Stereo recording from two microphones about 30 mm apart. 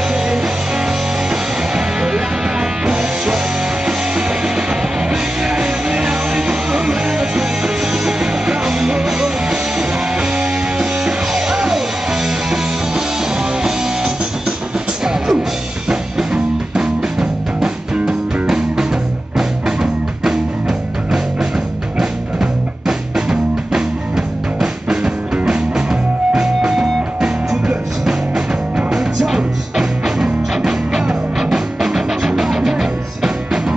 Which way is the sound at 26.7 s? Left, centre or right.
Centre.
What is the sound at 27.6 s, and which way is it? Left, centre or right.
Music, right.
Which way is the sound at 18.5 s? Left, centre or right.
Centre.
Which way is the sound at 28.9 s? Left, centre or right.
Centre.